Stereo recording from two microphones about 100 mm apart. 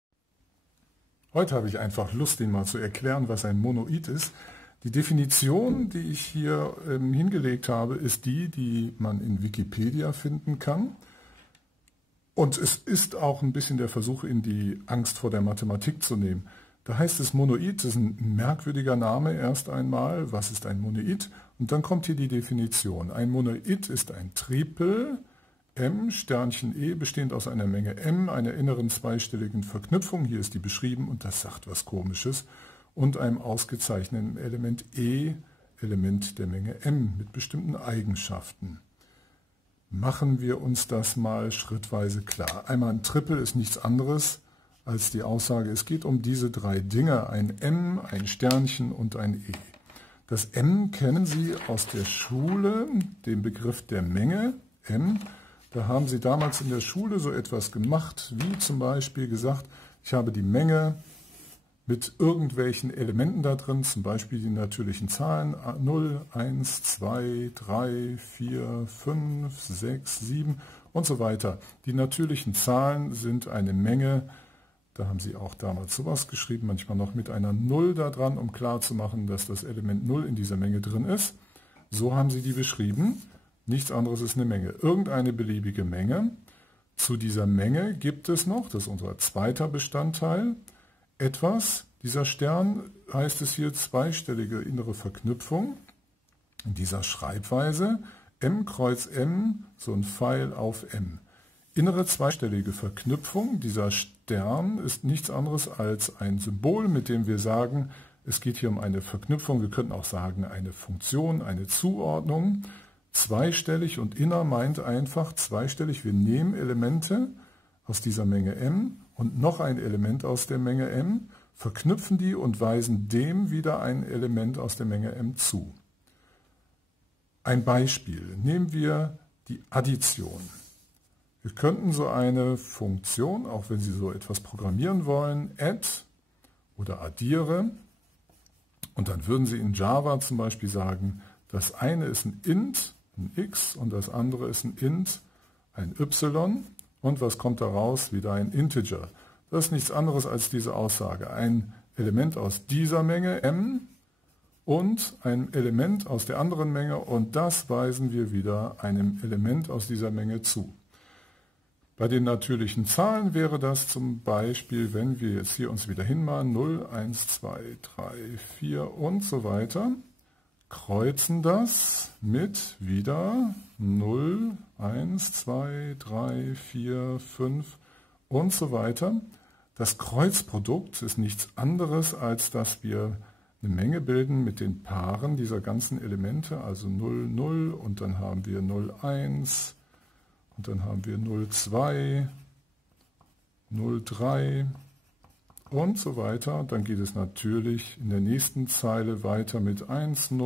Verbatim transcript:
Heute habe ich einfach Lust, Ihnen mal zu erklären, was ein Monoid ist. Die Definition, die ich hier ähm, hingelegt habe, ist die, die man in Wikipedia finden kann. Und es ist auch ein bisschen der Versuch, in die Angst vor der Mathematik zu nehmen. Da heißt es Monoid, das ist ein merkwürdiger Name erst einmal. Was ist ein Monoid? Und dann kommt hier die Definition. Ein Monoid ist ein Tripel M, Sternchen E, bestehend aus einer Menge M, einer inneren zweistelligen Verknüpfung, hier ist die beschrieben und das sagt was Komisches, und einem ausgezeichneten Element E, Element der Menge M, mit bestimmten Eigenschaften. Machen wir uns das mal schrittweise klar. Einmal ein Tripel ist nichts anderes als die Aussage, es geht um diese drei Dinge, ein M, ein Sternchen und ein E. Das M kennen Sie aus der Schule, den Begriff der Menge, M. Da haben Sie damals in der Schule so etwas gemacht, wie zum Beispiel gesagt, ich habe die Menge mit irgendwelchen Elementen da drin, zum Beispiel die natürlichen Zahlen null, eins, zwei, drei, vier, fünf, sechs, sieben und so weiter. Die natürlichen Zahlen sind eine Menge, da haben Sie auch damals sowas geschrieben, manchmal noch mit einer null da dran, um klarzumachen, dass das Element null in dieser Menge drin ist. So haben Sie die beschrieben. Nichts anderes ist eine Menge. Irgendeine beliebige Menge. Zu dieser Menge gibt es noch, das ist unser zweiter Bestandteil, etwas. Dieser Stern heißt es hier zweistellige innere Verknüpfung. In dieser Schreibweise M kreuz M, so ein Pfeil auf M. Innere zweistellige Verknüpfung. Dieser Stern ist nichts anderes als ein Symbol, mit dem wir sagen, es geht hier um eine Verknüpfung. Wir könnten auch sagen, eine Funktion, eine Zuordnung. Zweistellig und inner meint einfach zweistellig, wir nehmen Elemente aus dieser Menge M und noch ein Element aus der Menge M, verknüpfen die und weisen dem wieder ein Element aus der Menge M zu. Ein Beispiel, nehmen wir die Addition. Wir könnten so eine Funktion, auch wenn Sie so etwas programmieren wollen, add oder addiere, und dann würden Sie in Java zum Beispiel sagen, das eine ist ein int, ein x, und das andere ist ein int, ein y, und was kommt da raus? Wieder ein Integer. Das ist nichts anderes als diese Aussage. Ein Element aus dieser Menge m und ein Element aus der anderen Menge, und das weisen wir wieder einem Element aus dieser Menge zu. Bei den natürlichen Zahlen wäre das zum Beispiel, wenn wir jetzt hier uns wieder hinmalen, null, eins, zwei, drei, vier und so weiter, kreuzen das mit wieder null, eins, zwei, drei, vier, fünf und so weiter. Das Kreuzprodukt ist nichts anderes, als dass wir eine Menge bilden mit den Paaren dieser ganzen Elemente, also null, null, und dann haben wir null, eins und dann haben wir null, zwei, null, drei und so weiter. Dann geht es natürlich in der nächsten Zeile weiter mit eins, null.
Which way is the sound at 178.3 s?
20° left (ahead or behind).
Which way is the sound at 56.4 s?
20° left (ahead or behind).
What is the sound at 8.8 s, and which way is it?
Speech, 35° left (ahead or behind).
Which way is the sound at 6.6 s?
10° left (ahead or behind).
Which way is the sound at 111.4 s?
20° left (ahead or behind).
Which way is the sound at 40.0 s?
30° left (ahead or behind).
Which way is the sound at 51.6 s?
20° left (ahead or behind).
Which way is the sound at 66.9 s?
25° left (ahead or behind).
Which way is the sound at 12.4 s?
25° left (ahead or behind).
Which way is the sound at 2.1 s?
20° left (ahead or behind).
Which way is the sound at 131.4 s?
25° left (ahead or behind).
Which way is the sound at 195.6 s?
5° left (ahead or behind).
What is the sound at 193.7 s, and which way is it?
Speech, centre (ahead or behind).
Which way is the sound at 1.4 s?
30° left (ahead or behind).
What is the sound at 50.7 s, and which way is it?
Speech, 35° left (ahead or behind).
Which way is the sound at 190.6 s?
5° left (ahead or behind).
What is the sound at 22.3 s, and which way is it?
Speech, 20° left (ahead or behind).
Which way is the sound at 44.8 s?
35° left (ahead or behind).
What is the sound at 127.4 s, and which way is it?
Speech, 30° left (ahead or behind).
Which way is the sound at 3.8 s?
35° left (ahead or behind).